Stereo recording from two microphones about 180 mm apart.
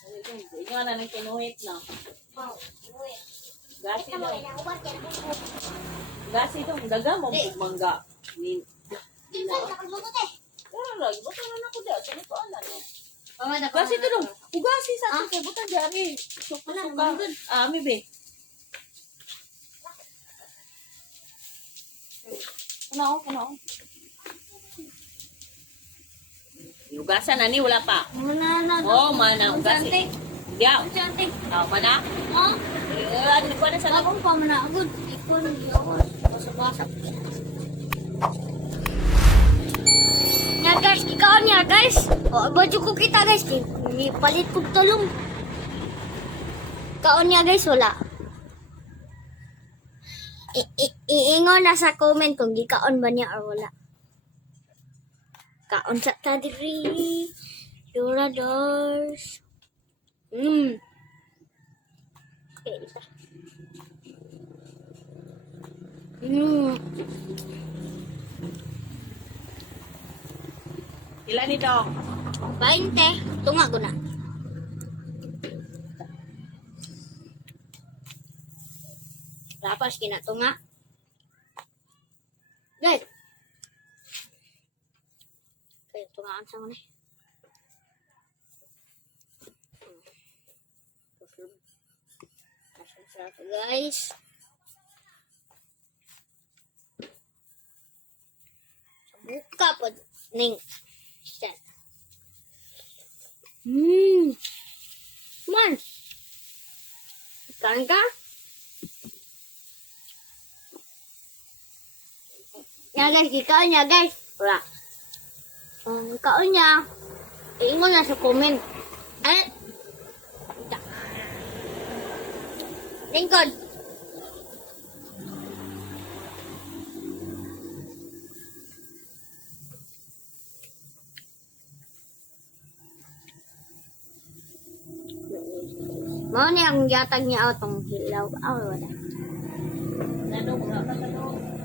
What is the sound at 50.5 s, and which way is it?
A child's voice, 20° right (ahead or behind).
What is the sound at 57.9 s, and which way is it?
Female singing, 30° right (ahead or behind).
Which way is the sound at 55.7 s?
30° right (ahead or behind).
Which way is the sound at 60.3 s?
30° right (ahead or behind).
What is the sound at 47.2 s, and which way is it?
A woman's voice, 20° right (ahead or behind).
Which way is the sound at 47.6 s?
10° right (ahead or behind).